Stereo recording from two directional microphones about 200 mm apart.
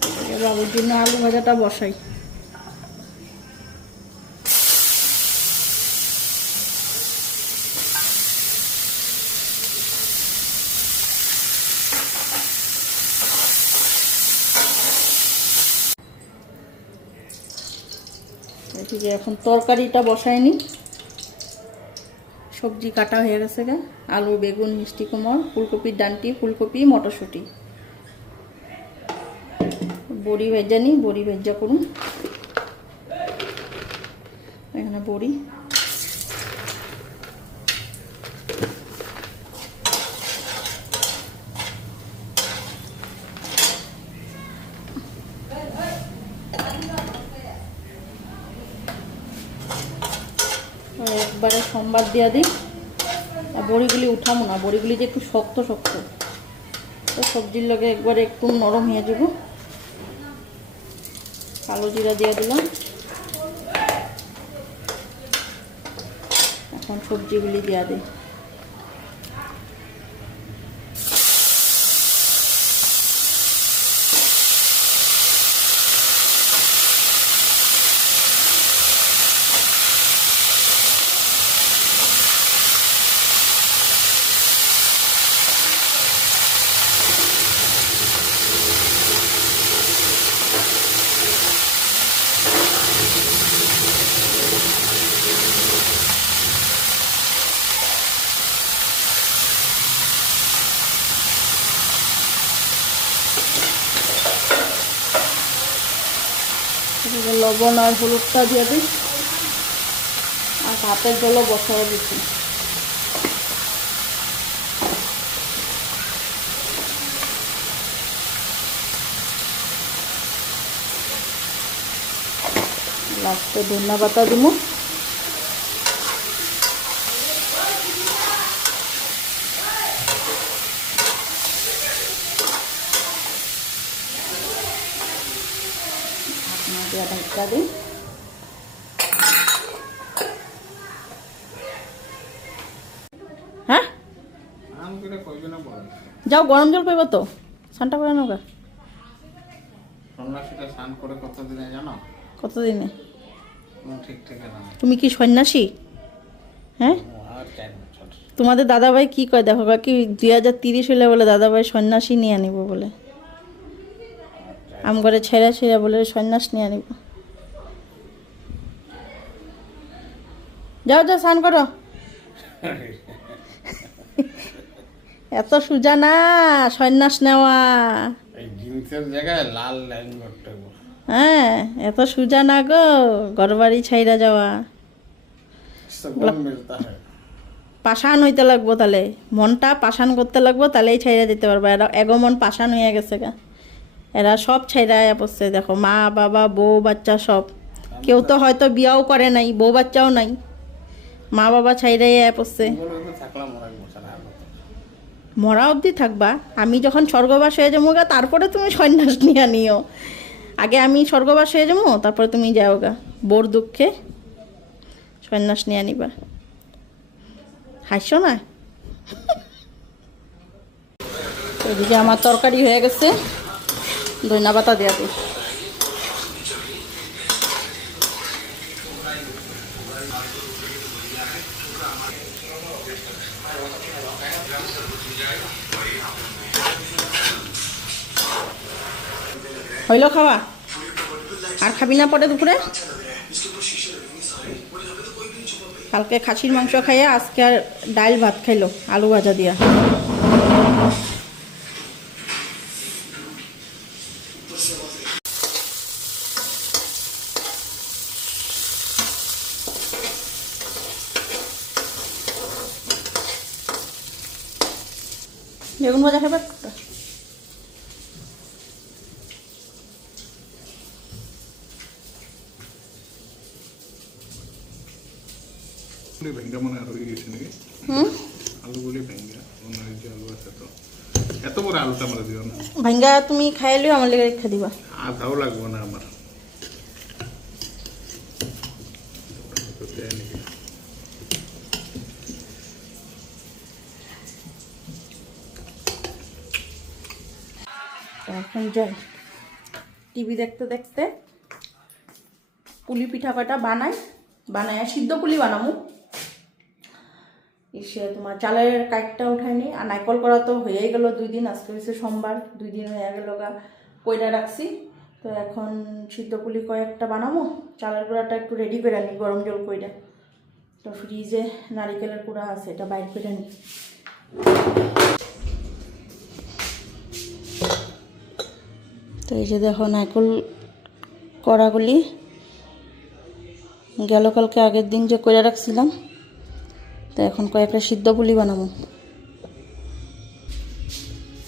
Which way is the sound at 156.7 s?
35° left (ahead or behind).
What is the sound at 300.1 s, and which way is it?
A woman's voice, 15° right (ahead or behind).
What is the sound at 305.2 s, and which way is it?
A woman's voice, 15° right (ahead or behind).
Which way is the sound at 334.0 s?
30° left (ahead or behind).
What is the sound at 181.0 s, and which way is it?
Speech, 30° left (ahead or behind).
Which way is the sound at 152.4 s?
20° left (ahead or behind).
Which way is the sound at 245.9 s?
40° left (ahead or behind).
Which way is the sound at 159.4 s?
30° left (ahead or behind).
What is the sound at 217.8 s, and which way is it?
A woman's voice, 40° left (ahead or behind).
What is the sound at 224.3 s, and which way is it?
Speech, 20° left (ahead or behind).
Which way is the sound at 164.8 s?
35° left (ahead or behind).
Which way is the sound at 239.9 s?
25° left (ahead or behind).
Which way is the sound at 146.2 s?
20° left (ahead or behind).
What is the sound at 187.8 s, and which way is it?
Speech, 35° left (ahead or behind).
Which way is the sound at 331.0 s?
30° left (ahead or behind).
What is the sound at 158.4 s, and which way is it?
Speech, 35° left (ahead or behind).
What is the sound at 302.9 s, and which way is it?
A woman's voice, 20° right (ahead or behind).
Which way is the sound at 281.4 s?
10° left (ahead or behind).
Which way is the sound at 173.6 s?
10° left (ahead or behind).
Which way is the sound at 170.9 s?
20° left (ahead or behind).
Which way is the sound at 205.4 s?
40° left (ahead or behind).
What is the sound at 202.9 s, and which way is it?
A woman's voice, 15° right (ahead or behind).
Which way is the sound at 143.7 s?
10° left (ahead or behind).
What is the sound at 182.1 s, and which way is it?
Speech, 30° left (ahead or behind).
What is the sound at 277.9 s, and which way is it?
A woman's voice, 5° left (ahead or behind).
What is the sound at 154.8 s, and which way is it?
Speech, 40° left (ahead or behind).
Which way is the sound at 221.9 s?
30° left (ahead or behind).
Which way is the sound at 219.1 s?
35° left (ahead or behind).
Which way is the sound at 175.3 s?
15° left (ahead or behind).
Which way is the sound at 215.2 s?
35° left (ahead or behind).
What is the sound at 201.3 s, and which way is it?
Speech, 40° left (ahead or behind).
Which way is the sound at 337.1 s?
20° left (ahead or behind).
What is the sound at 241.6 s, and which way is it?
Speech, 40° left (ahead or behind).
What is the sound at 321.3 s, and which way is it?
A woman's voice, 20° right (ahead or behind).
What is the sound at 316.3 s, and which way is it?
A woman's voice, 15° right (ahead or behind).